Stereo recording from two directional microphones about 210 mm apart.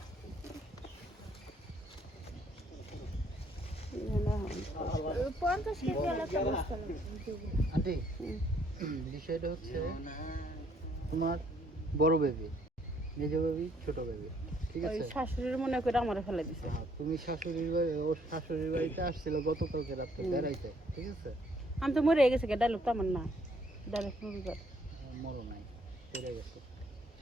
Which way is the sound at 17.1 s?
45° right (ahead or behind).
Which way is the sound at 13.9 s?
45° right (ahead or behind).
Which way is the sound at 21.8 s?
Centre (ahead or behind).